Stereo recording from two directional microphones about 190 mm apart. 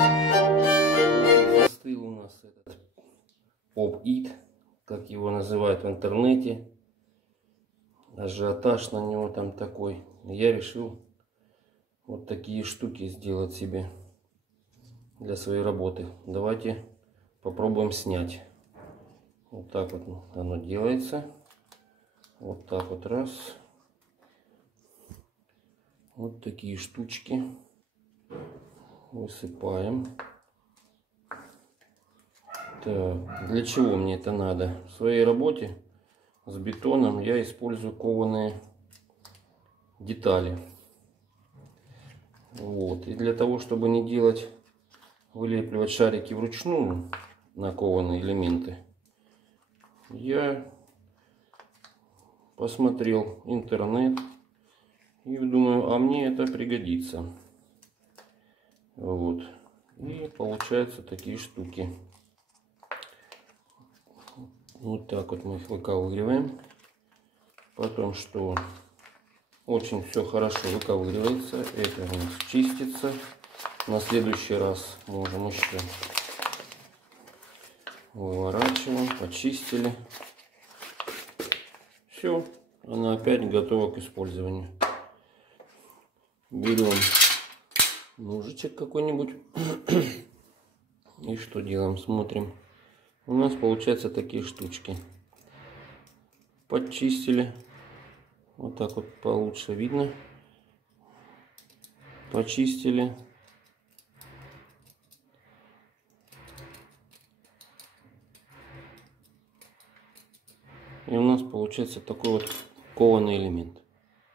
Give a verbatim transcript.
Застыл у нас этот поп-ит, как его называют в интернете. Ажиотаж на него там такой. Я решил вот такие штуки сделать себе для своей работы. Давайте попробуем снять. Вот так вот оно делается. Вот так вот раз. Вот такие штучки высыпаем. Так, для чего мне это надо? В своей работе с бетоном я использую кованые детали. Вот. И для того, чтобы не делать, вылепливать шарики вручную на кованые элементы, я посмотрел интернет и думаю, а мне это пригодится. Вот. И получаются такие штуки. Вот так вот мы их выковыриваем. Потом что? Очень все хорошо выковыривается. Это у нас чистится. На следующий раз можем еще выворачиваем. Почистили. Все. Она опять готова к использованию. Берем ножичек какой-нибудь. И что делаем? Смотрим. У нас получаются такие штучки. Подчистили. Вот так вот получше видно. Почистили. И у нас получается такой вот кованый элемент.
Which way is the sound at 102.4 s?
30° right (ahead or behind).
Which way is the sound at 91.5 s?
35° right (ahead or behind).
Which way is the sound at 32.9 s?
30° right (ahead or behind).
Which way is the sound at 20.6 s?
35° right (ahead or behind).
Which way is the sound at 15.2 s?
35° right (ahead or behind).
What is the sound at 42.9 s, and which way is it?
Speech, 30° right (ahead or behind).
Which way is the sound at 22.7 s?
30° right (ahead or behind).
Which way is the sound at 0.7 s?
5° right (ahead or behind).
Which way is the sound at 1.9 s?
40° right (ahead or behind).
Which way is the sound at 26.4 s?
35° right (ahead or behind).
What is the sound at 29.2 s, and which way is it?
Speech, 30° right (ahead or behind).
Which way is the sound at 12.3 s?
35° right (ahead or behind).